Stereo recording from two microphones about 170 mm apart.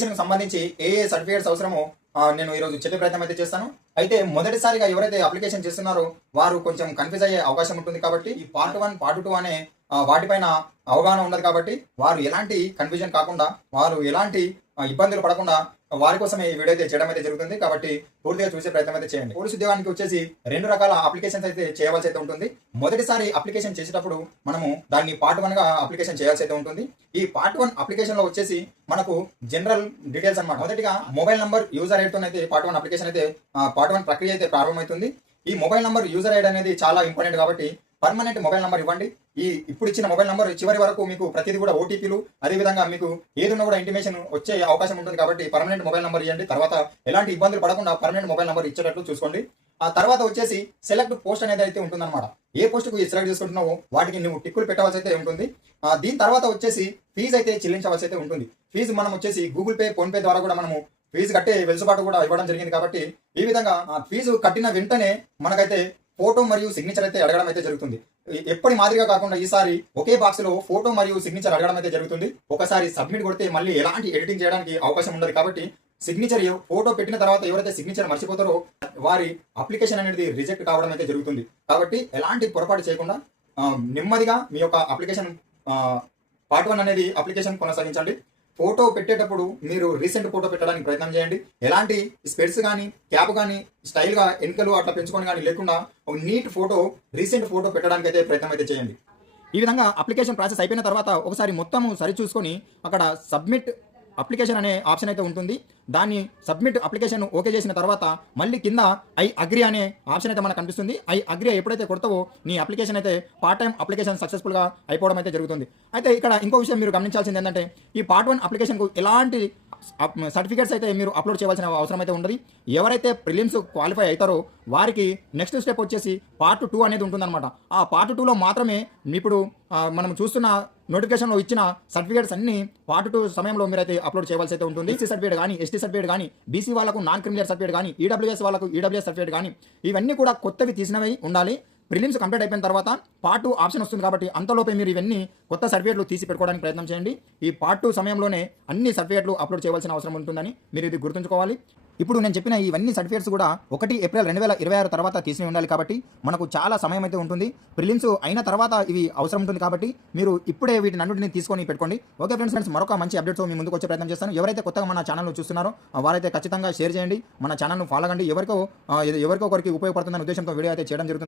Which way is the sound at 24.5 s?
30° right (ahead or behind).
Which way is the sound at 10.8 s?
30° right (ahead or behind).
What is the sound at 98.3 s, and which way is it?
Speech, 75° right (ahead or behind).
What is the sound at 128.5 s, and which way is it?
Speech, 30° left (ahead or behind).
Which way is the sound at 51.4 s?
30° right (ahead or behind).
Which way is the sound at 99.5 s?
35° left (ahead or behind).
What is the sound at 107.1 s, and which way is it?
Speech, 35° left (ahead or behind).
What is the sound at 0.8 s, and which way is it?
Speech, 25° right (ahead or behind).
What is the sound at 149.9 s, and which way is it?
Speech, 30° left (ahead or behind).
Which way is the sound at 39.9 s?
30° right (ahead or behind).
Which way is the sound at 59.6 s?
30° right (ahead or behind).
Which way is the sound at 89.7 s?
75° right (ahead or behind).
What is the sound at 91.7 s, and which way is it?
Speech, 70° right (ahead or behind).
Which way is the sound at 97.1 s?
30° right (ahead or behind).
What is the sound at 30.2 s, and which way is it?
Speech, 30° right (ahead or behind).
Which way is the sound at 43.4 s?
30° right (ahead or behind).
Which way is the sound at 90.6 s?
30° right (ahead or behind).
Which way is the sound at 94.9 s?
80° right.